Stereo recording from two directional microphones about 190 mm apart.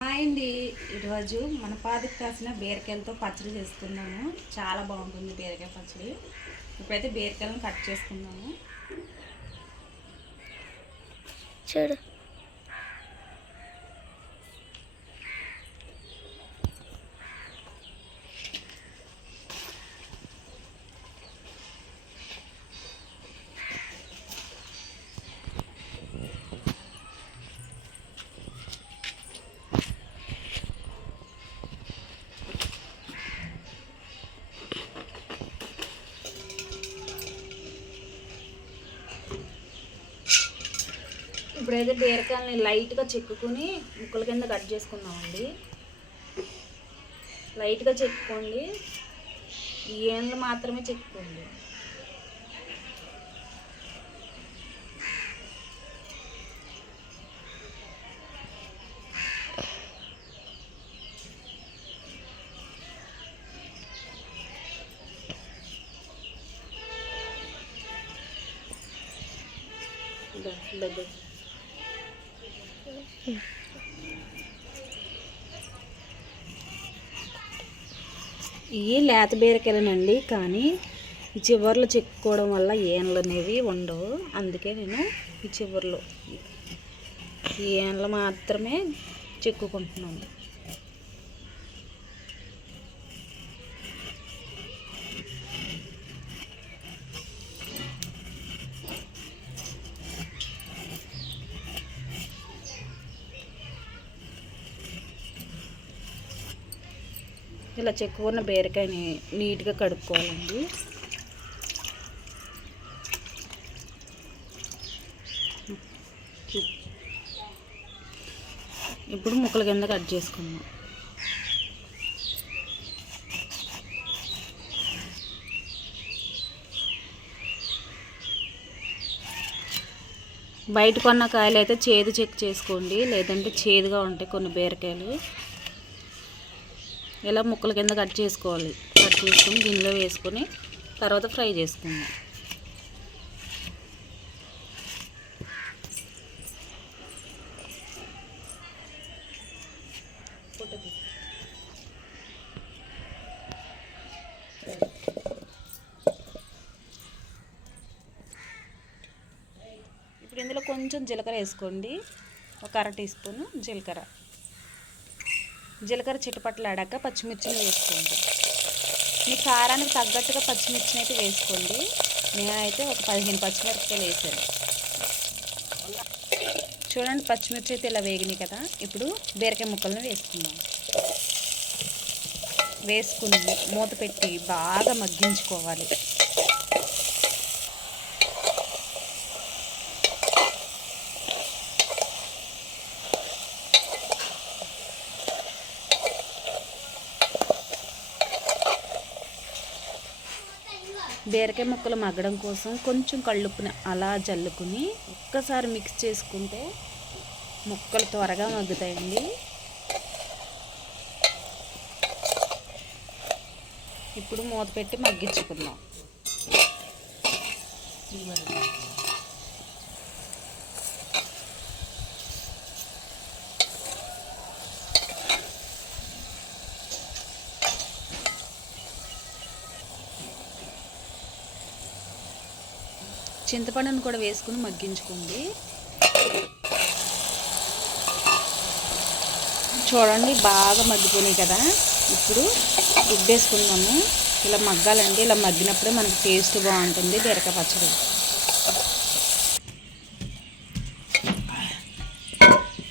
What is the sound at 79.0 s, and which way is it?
A woman's voice, 20° left (ahead or behind).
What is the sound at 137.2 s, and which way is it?
Speech, centre (ahead or behind).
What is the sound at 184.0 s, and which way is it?
Speech, centre (ahead or behind).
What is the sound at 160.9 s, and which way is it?
Speech, 10° right (ahead or behind).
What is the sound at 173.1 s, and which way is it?
Speech, 10° right (ahead or behind).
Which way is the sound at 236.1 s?
20° left (ahead or behind).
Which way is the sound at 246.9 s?
25° left (ahead or behind).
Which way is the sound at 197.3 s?
25° right (ahead or behind).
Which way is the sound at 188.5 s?
25° right (ahead or behind).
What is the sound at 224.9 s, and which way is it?
Stir, 30° left (ahead or behind).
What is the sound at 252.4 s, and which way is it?
Chop, 60° left (ahead or behind).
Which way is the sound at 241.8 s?
30° left (ahead or behind).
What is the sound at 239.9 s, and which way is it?
Speech, 5° right (ahead or behind).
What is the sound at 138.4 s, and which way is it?
Speech, 5° left (ahead or behind).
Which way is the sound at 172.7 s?
25° right (ahead or behind).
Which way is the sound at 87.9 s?
15° left (ahead or behind).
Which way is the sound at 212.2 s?
20° right (ahead or behind).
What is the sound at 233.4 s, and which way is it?
Speech, centre (ahead or behind).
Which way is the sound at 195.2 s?
30° right (ahead or behind).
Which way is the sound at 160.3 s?
10° right (ahead or behind).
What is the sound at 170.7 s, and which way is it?
Speech, 30° right (ahead or behind).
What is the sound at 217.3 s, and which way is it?
Stir, 35° left (ahead or behind).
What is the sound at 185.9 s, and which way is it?
Stir, 30° right (ahead or behind).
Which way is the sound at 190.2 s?
25° right (ahead or behind).